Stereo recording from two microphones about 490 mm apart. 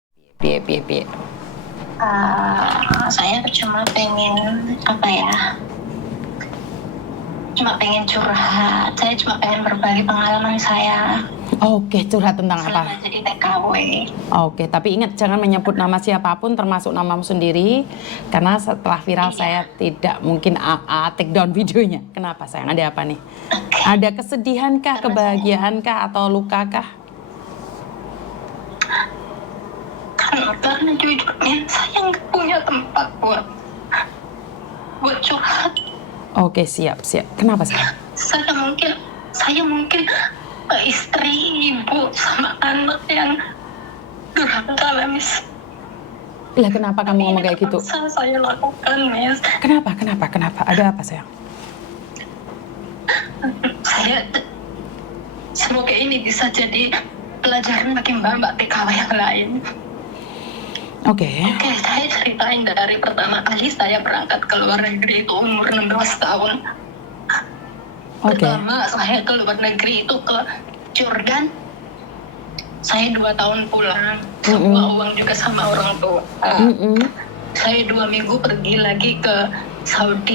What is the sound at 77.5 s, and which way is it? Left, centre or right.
A woman's voice, right.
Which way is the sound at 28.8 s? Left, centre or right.
Right.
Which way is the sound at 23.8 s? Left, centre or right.
Left.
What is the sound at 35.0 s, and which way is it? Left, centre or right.
Speech, right.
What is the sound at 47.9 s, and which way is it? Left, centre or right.
A woman's voice, right.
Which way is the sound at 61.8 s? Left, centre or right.
Right.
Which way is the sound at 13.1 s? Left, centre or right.
Right.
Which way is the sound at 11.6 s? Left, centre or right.
Left.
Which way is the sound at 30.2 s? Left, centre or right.
Right.